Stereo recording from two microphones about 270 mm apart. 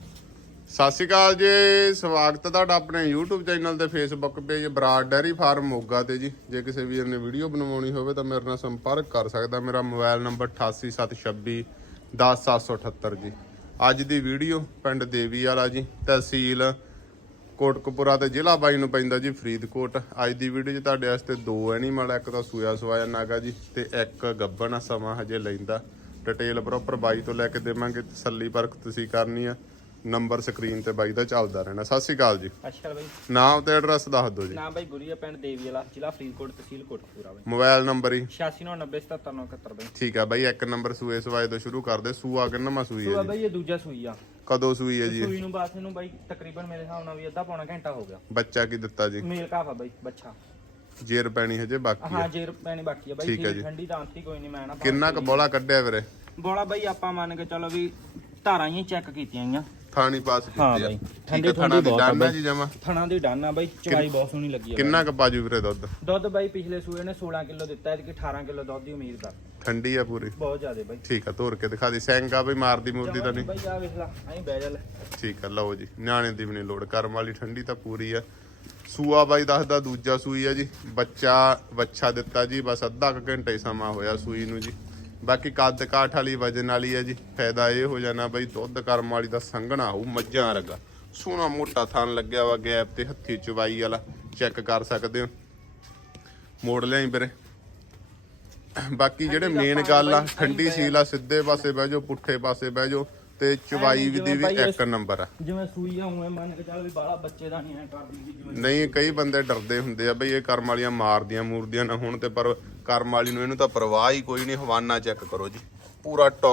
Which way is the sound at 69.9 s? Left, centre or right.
Centre.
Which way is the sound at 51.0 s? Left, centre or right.
Centre.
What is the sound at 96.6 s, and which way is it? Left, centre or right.
A man's voice, centre.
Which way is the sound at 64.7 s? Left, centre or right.
Centre.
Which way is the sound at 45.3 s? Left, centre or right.
Centre.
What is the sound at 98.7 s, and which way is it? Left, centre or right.
A man's voice, centre.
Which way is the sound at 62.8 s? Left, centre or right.
Right.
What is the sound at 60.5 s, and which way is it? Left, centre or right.
Speech, right.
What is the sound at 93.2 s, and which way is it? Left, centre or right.
A man's voice, centre.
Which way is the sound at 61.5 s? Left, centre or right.
Centre.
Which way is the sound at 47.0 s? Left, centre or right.
Centre.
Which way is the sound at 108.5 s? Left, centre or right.
Centre.